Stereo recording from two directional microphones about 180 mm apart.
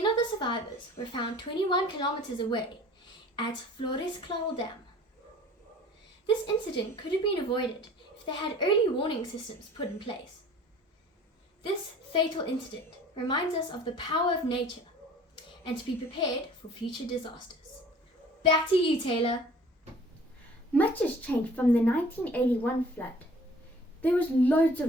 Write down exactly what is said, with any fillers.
Ten of the survivors were found twenty-one kilometers away at Flores Claro Dam. This incident could have been avoided if they had early warning systems put in place. This fatal incident reminds us of the power of nature and to be prepared for future disasters. Back to you, Taylor. Much has changed from the nineteen eighty-one flood. There was loads of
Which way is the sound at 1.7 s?
25° left (ahead or behind).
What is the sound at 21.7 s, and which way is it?
A woman's voice, 10° left (ahead or behind).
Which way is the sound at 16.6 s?
35° left (ahead or behind).